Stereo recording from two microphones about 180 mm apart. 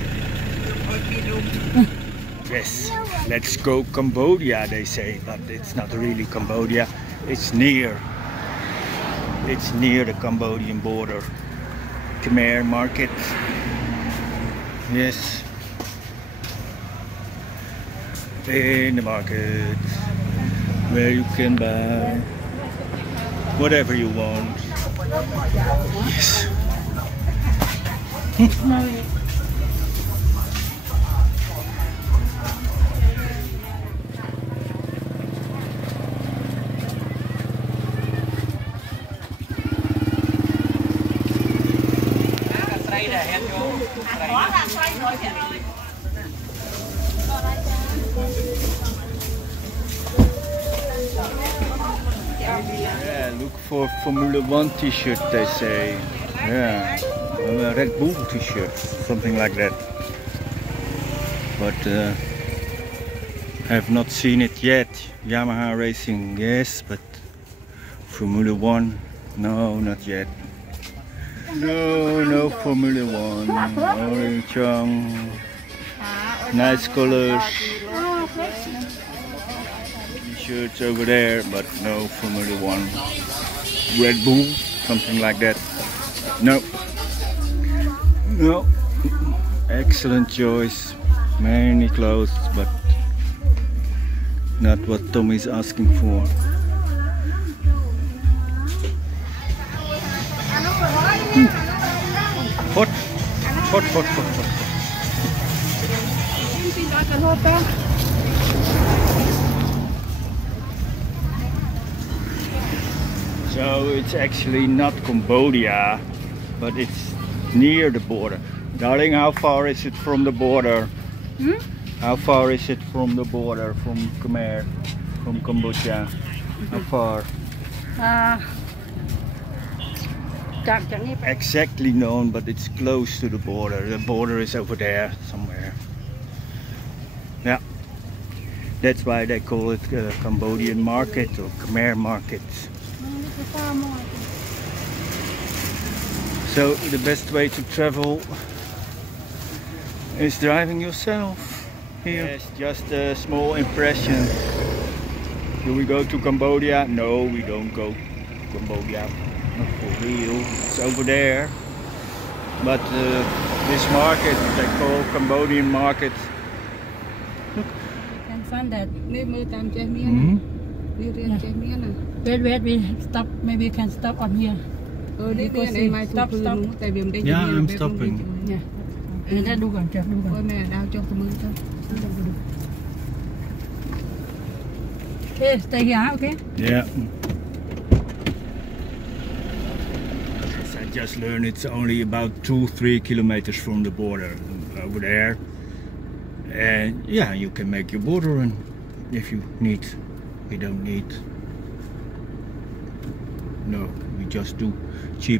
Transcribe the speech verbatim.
Yes, let's go Cambodia, they say, but it's not really Cambodia. It's near. It's near the Cambodian border. Khmer market. Yes. In the market, where you can buy whatever you want. Yes. Yeah, look for Formula One t-shirt, they say. Yeah, a Red Bull t-shirt, something like that. But uh, I have not seen it yet. Yamaha Racing, yes, but Formula One, no, not yet. No, no Formula One. Orange, young, nice colors. T-shirts over there, but no Formula One. Red Bull, something like that. No. No. Excellent choice. Many clothes, but not what Tom is asking for. Hmm. Hot. Hot, hot, hot, hot. So it's actually not Cambodia, but it's near the border. Darling, how far is it from the border? Hmm? How far is it from the border, from Khmer, from Cambodia? How far? Uh, exactly known, but it's close to the border. The border is over there somewhere. Yeah, that's why they call it uh, Cambodian market or Khmer market. So the best way to travel is driving yourself here. Yes, just a small impression. Do we go to Cambodia? No, we don't go to Cambodia. Not for real. It's over there. But uh, this market they call Cambodian market. Look. Mm-hmm. Wait, wait, we stop. Maybe we can stop on here. Oh, they go see. Stop, stop. Yeah, I'm stopping. Yeah. And then do go, Jeff, do go. Okay, stay here, okay? Yeah. Yes, I just learned it's only about two, three kilometers from the border over there. And yeah, you can make your border run if you need. We don't need. No, we just do cheap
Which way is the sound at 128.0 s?
45° left (ahead or behind).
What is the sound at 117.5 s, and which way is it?
Speech, 15° left (ahead or behind).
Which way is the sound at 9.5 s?
20° left (ahead or behind).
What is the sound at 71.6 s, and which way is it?
Speech, 5° left (ahead or behind).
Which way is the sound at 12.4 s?
10° left (ahead or behind).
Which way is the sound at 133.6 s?
15° left (ahead or behind).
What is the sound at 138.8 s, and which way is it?
Speech, 20° left (ahead or behind).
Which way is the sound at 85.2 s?
5° left (ahead or behind).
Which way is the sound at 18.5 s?
15° left (ahead or behind).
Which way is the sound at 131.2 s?
20° left (ahead or behind).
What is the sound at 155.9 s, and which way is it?
Speech, 5° left (ahead or behind).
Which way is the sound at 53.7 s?
5° left (ahead or behind).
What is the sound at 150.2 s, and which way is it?
Speech, 5° left (ahead or behind).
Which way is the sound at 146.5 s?
15° left (ahead or behind).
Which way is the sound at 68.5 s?
5° left (ahead or behind).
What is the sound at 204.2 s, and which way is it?
Speech, 15° left (ahead or behind).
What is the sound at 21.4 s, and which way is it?
Speech, 55° left (ahead or behind).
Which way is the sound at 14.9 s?
20° left (ahead or behind).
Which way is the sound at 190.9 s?
10° left (ahead or behind).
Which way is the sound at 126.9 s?
10° left (ahead or behind).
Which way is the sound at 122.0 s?
15° left (ahead or behind).